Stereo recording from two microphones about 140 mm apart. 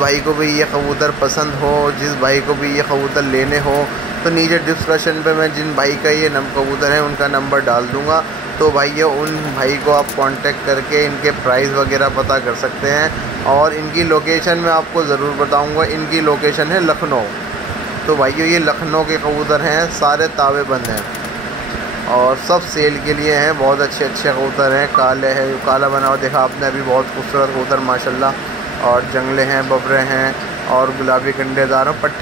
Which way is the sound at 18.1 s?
20° right (ahead or behind).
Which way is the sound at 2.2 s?
20° right (ahead or behind).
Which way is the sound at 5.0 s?
20° right (ahead or behind).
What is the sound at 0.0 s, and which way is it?
Speech, 20° right (ahead or behind).